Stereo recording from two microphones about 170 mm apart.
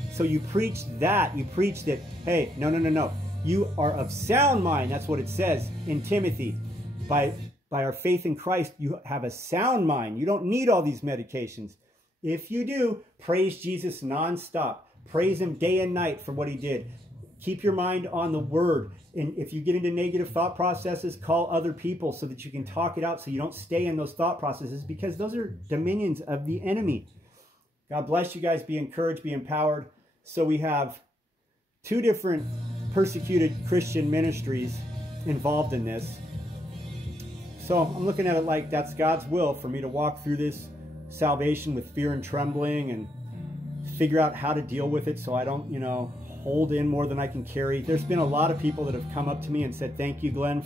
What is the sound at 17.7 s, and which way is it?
Speech, 10° right (ahead or behind).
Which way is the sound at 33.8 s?
15° right (ahead or behind).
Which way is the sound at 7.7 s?
15° right (ahead or behind).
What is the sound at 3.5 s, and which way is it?
Speech, 30° right (ahead or behind).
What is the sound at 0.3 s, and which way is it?
Speech, 15° right (ahead or behind).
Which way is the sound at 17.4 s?
10° right (ahead or behind).